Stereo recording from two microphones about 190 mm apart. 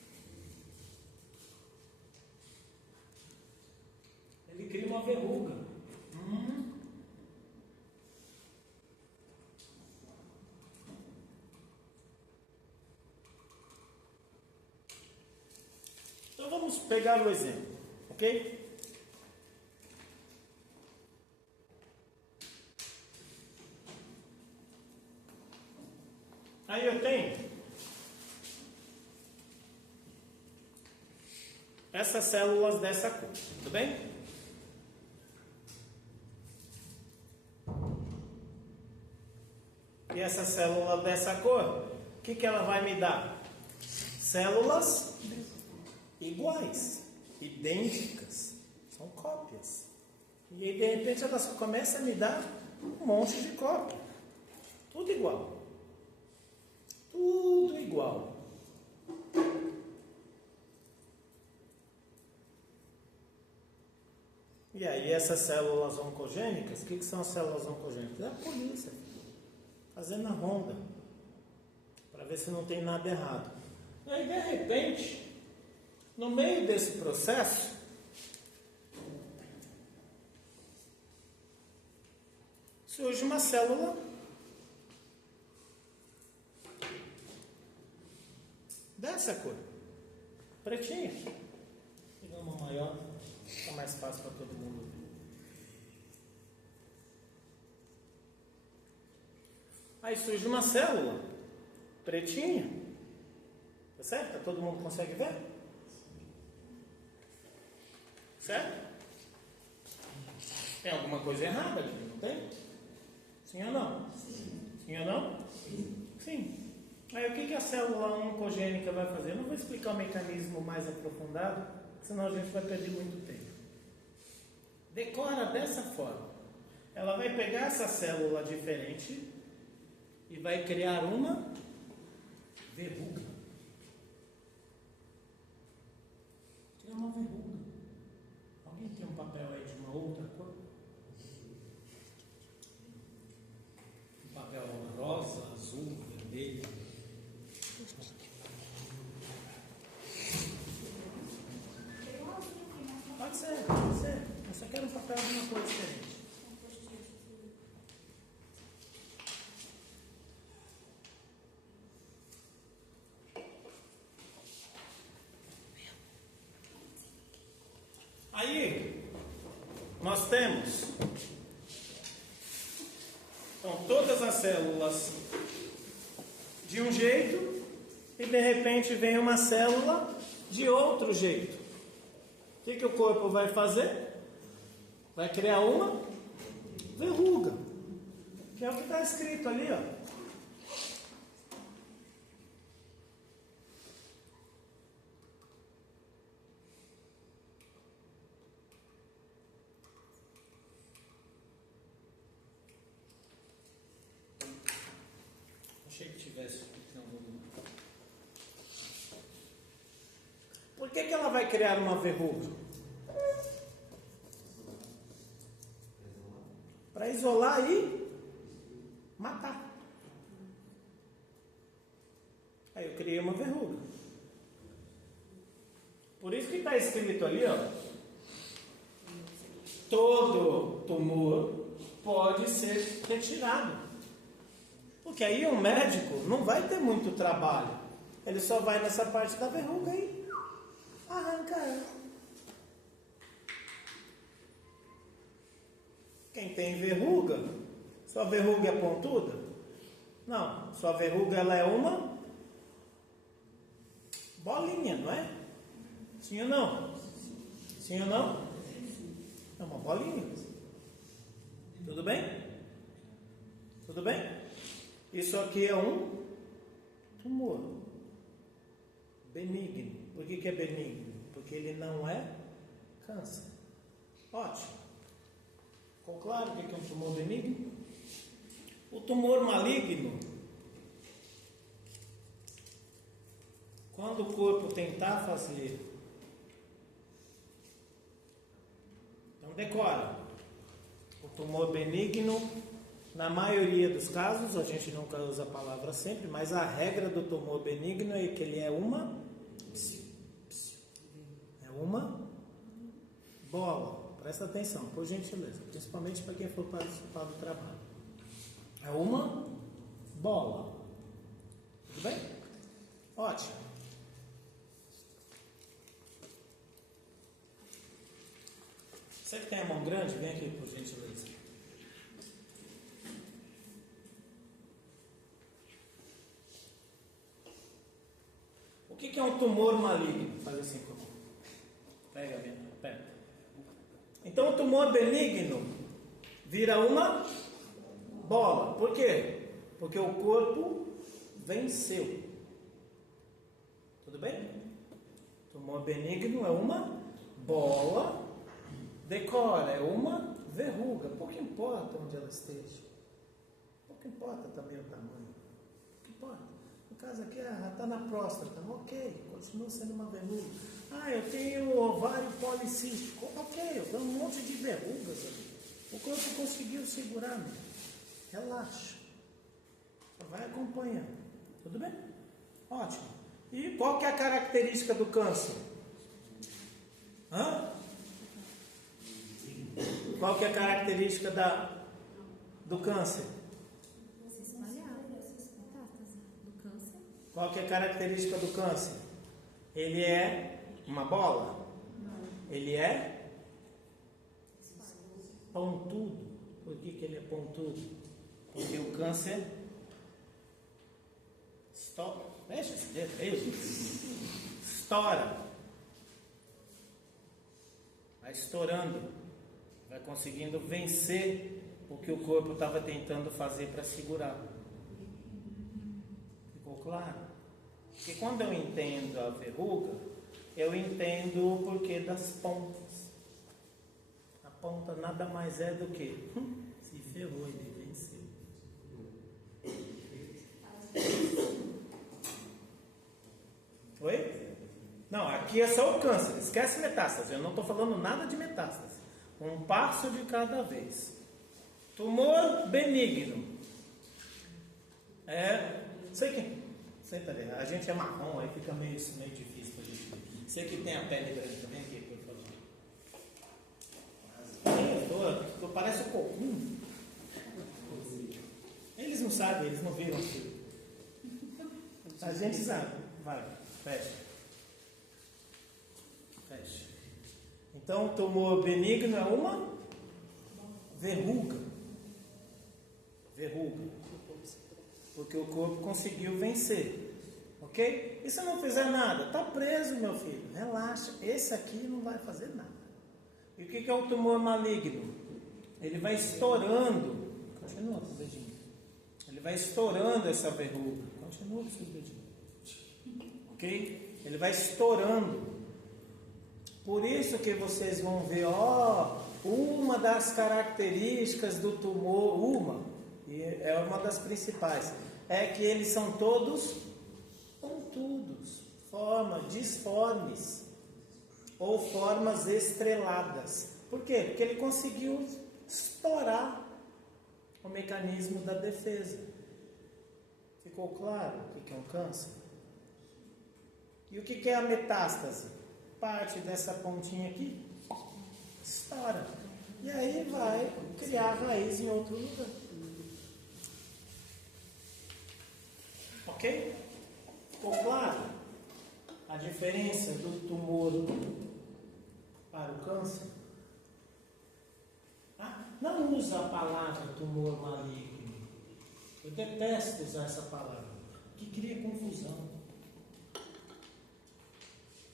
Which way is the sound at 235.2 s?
5° left (ahead or behind).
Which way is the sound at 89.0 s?
Centre (ahead or behind).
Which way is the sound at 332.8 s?
10° right (ahead or behind).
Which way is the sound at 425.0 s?
10° right (ahead or behind).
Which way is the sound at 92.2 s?
25° left (ahead or behind).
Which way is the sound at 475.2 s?
10° right (ahead or behind).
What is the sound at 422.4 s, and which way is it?
A woman's voice, 5° right (ahead or behind).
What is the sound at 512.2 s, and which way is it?
A woman's voice, 20° right (ahead or behind).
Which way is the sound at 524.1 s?
20° right (ahead or behind).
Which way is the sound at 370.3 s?
15° right (ahead or behind).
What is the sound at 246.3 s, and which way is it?
A man's voice, 15° left (ahead or behind).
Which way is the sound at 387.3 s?
15° right (ahead or behind).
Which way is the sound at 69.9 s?
15° left (ahead or behind).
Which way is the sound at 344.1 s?
20° right (ahead or behind).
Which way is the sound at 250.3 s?
15° left (ahead or behind).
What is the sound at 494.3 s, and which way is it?
A woman's voice, 15° right (ahead or behind).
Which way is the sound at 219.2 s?
15° left (ahead or behind).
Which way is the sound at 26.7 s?
10° right (ahead or behind).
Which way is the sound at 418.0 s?
30° left (ahead or behind).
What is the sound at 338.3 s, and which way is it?
A man's voice, 15° right (ahead or behind).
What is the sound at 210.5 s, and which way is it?
Speech, 15° left (ahead or behind).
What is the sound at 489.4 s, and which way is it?
A woman's voice, 10° right (ahead or behind).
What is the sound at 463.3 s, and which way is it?
A man's voice, 10° right (ahead or behind).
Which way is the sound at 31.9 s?
10° right (ahead or behind).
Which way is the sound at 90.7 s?
10° left (ahead or behind).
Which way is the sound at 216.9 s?
15° left (ahead or behind).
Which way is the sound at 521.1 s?
20° right (ahead or behind).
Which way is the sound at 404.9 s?
10° right (ahead or behind).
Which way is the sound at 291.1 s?
15° right (ahead or behind).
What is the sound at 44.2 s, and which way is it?
A woman's voice, 10° left (ahead or behind).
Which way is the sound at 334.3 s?
15° right (ahead or behind).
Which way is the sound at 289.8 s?
45° right (ahead or behind).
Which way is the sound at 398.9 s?
5° right (ahead or behind).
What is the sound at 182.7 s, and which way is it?
A man's voice, 25° left (ahead or behind).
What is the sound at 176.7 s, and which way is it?
A man's voice, centre (ahead or behind).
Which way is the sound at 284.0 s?
40° right (ahead or behind).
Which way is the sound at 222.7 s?
15° left (ahead or behind).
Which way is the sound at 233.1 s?
25° right (ahead or behind).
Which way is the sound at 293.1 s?
20° left (ahead or behind).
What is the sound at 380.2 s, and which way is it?
A man's voice, 15° right (ahead or behind).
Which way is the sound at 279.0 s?
40° right (ahead or behind).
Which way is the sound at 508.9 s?
15° right (ahead or behind).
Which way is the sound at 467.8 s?
15° right (ahead or behind).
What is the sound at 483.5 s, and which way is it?
A man's voice, 15° right (ahead or behind).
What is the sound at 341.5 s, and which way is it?
Speech, 20° right (ahead or behind).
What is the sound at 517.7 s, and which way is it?
Speech, 15° right (ahead or behind).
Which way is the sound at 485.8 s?
15° right (ahead or behind).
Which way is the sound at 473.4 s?
15° right (ahead or behind).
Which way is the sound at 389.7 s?
10° right (ahead or behind).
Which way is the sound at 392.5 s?
15° right (ahead or behind).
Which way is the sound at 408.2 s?
10° right (ahead or behind).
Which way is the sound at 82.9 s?
Centre (ahead or behind).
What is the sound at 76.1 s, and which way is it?
Speech, 25° left (ahead or behind).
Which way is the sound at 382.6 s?
15° right (ahead or behind).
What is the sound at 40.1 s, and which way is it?
A man's voice, 10° right (ahead or behind).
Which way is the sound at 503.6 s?
15° right (ahead or behind).